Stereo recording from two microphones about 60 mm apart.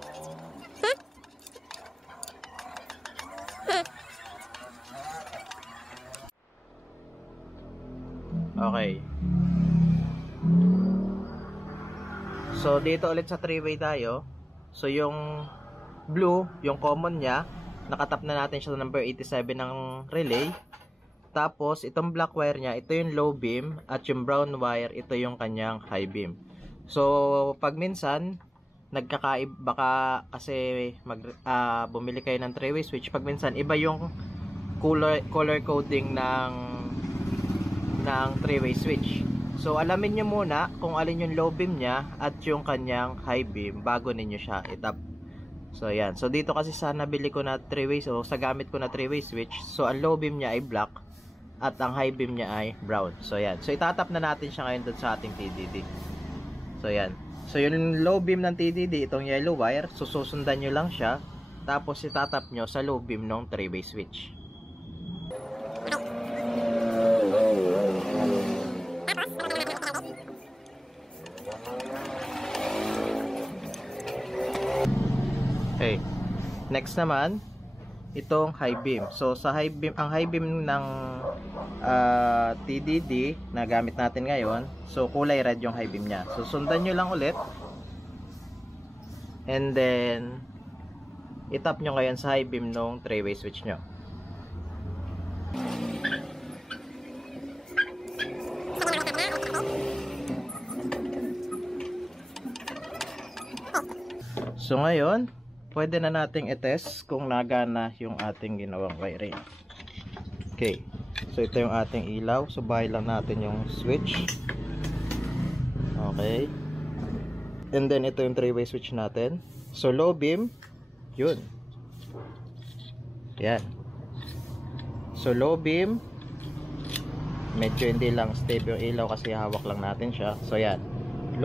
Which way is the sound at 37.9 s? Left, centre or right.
Centre.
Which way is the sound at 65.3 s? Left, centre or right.
Centre.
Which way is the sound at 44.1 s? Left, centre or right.
Centre.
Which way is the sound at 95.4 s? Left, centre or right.
Centre.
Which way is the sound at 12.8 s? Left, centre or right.
Centre.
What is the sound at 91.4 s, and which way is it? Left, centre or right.
Speech, centre.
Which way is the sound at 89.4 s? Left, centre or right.
Centre.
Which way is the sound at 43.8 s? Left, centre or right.
Centre.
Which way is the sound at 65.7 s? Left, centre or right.
Centre.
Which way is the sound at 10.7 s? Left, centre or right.
Left.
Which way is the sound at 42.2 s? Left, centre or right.
Centre.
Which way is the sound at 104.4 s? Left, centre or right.
Centre.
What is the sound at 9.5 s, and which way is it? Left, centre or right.
Vehicle, centre.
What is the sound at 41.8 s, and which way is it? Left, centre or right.
Speech, centre.